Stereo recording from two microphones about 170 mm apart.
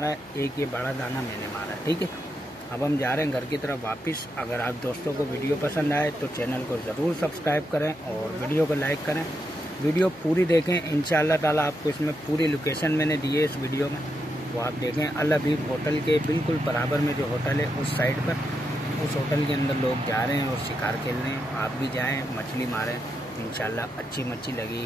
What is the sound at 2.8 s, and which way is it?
Speech, 15° left (ahead or behind).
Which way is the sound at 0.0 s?
20° left (ahead or behind).